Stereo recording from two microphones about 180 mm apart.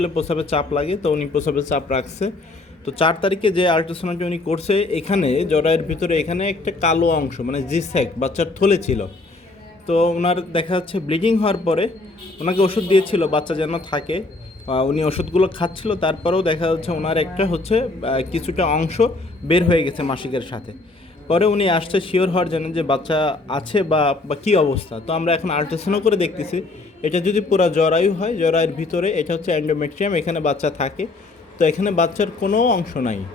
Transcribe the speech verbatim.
প্রস্রাবে চাপ লাগে, তো উনি প্রস্রাবে চাপ রাখছে। তো চার তারিখে যে আল্ট্রাসাউন্ডটি উনি করছে, এখানে জরায়ের ভিতরে এখানে একটা কালো অংশ মানে জিস্যাক বাচ্চার থলে ছিল। তো ওনার দেখা যাচ্ছে ব্লিডিং হওয়ার পরে ওনাকে ওষুধ দিয়েছিল বাচ্চা যেন থাকে, উনি ওষুধগুলো খাচ্ছিল, তারপরেও দেখা যাচ্ছে ওনার একটা হচ্ছে কিছুটা অংশ বের হয়ে গেছে মাসিকের সাথে। পরে উনি আসছে শিওর হওয়ার জন্য যে বাচ্চা আছে বা বা কী অবস্থা। তো আমরা এখন আল্ট্রাসাউন্ড করে দেখতেছি, এটা যদি পুরো জরায়ু হয়, জরায়ুর ভিতরে এটা হচ্ছে এন্ডোমেট্রিয়াম, এখানে বাচ্চা থাকে। তো এখানে বাচ্চার কোনো অংশ নাই।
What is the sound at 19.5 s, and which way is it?
A man's voice, 30° left (ahead or behind).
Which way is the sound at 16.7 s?
35° left (ahead or behind).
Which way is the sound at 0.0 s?
35° left (ahead or behind).